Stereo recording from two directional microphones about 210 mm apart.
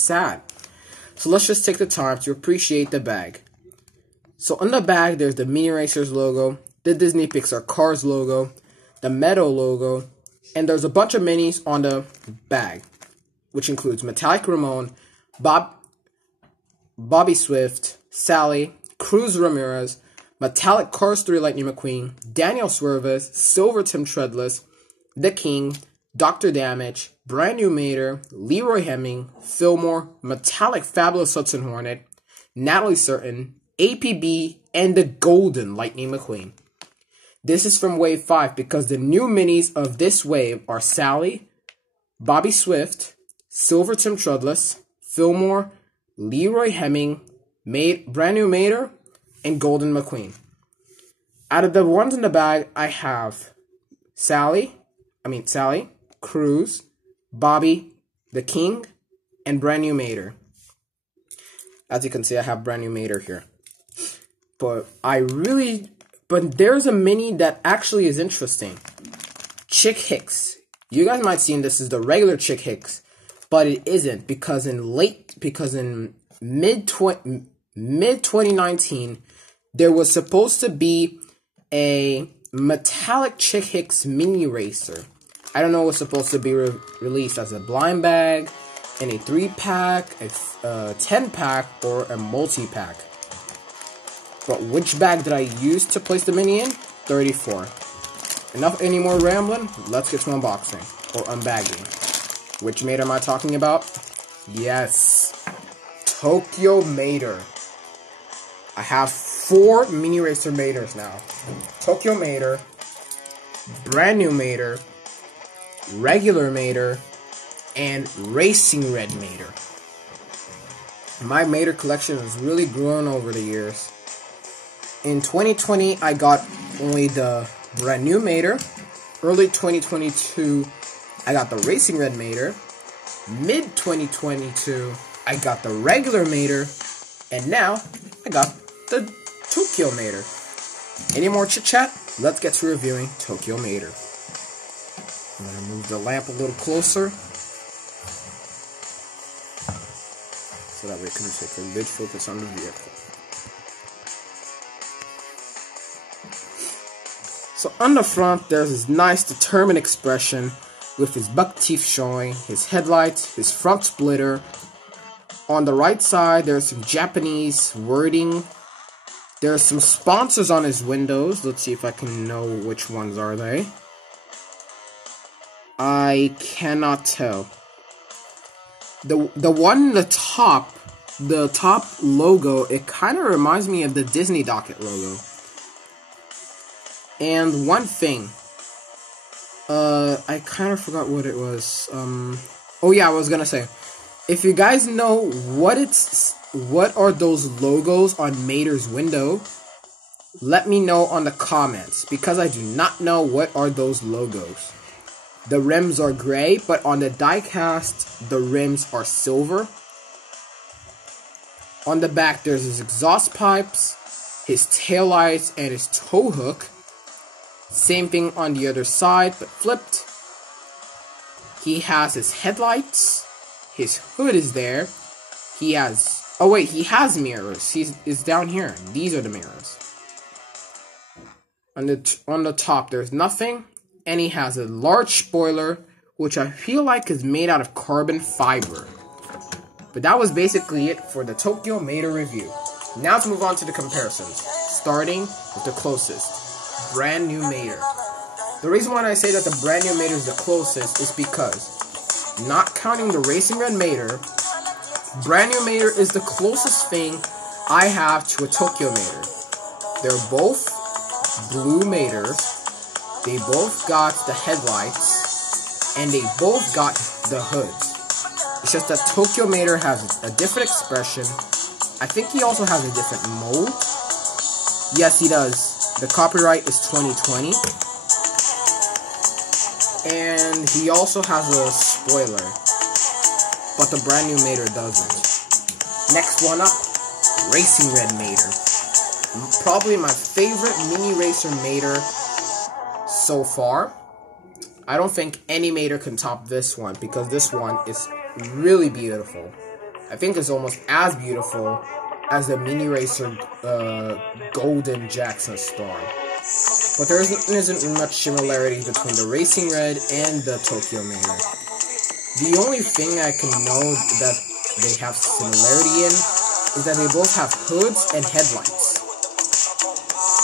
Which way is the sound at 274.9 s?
25° left (ahead or behind).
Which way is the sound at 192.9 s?
Centre (ahead or behind).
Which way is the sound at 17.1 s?
Centre (ahead or behind).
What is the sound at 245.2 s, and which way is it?
Speech, 20° left (ahead or behind).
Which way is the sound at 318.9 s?
40° left (ahead or behind).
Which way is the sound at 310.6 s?
40° left (ahead or behind).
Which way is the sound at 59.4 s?
5° right (ahead or behind).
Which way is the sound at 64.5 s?
Centre (ahead or behind).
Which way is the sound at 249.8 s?
20° left (ahead or behind).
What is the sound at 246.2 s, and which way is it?
Music, 20° left (ahead or behind).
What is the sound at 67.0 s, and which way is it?
Speech, 10° right (ahead or behind).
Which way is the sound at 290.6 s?
40° left (ahead or behind).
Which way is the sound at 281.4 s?
40° left (ahead or behind).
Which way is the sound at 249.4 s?
20° left (ahead or behind).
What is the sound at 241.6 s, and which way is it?
Speech, 10° right (ahead or behind).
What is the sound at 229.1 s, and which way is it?
Speech, 5° right (ahead or behind).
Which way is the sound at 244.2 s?
20° left (ahead or behind).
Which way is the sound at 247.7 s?
15° left (ahead or behind).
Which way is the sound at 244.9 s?
Centre (ahead or behind).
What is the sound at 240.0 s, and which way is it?
Speech, centre (ahead or behind).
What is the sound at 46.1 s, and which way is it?
Speech, 5° right (ahead or behind).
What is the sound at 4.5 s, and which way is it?
Speech, 5° right (ahead or behind).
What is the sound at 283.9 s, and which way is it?
Speech, 40° left (ahead or behind).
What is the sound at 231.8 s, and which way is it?
Speech, centre (ahead or behind).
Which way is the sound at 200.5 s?
5° right (ahead or behind).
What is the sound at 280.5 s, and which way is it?
Speech, 35° left (ahead or behind).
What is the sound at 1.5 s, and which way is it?
Speech, 5° right (ahead or behind).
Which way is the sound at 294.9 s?
5° right (ahead or behind).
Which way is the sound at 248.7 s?
Centre (ahead or behind).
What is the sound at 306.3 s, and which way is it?
Music, 40° left (ahead or behind).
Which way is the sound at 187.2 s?
Centre (ahead or behind).